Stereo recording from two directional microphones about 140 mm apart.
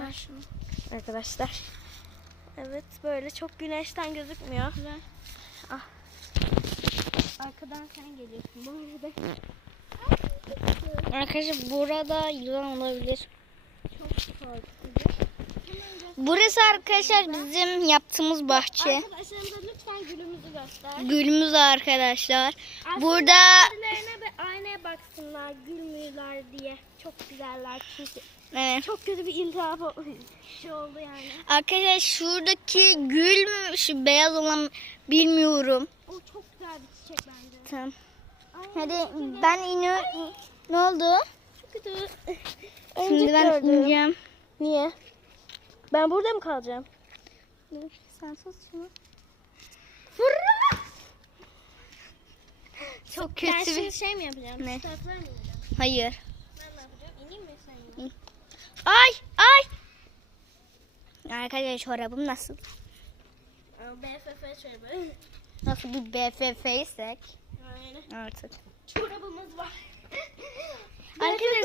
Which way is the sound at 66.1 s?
30° left (ahead or behind).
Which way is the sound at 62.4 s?
25° right (ahead or behind).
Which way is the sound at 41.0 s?
35° left (ahead or behind).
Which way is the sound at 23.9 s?
20° left (ahead or behind).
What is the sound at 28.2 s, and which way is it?
Speech, 5° right (ahead or behind).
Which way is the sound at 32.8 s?
20° left (ahead or behind).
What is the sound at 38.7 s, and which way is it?
Speech, 15° right (ahead or behind).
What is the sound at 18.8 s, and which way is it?
A woman's voice, 20° left (ahead or behind).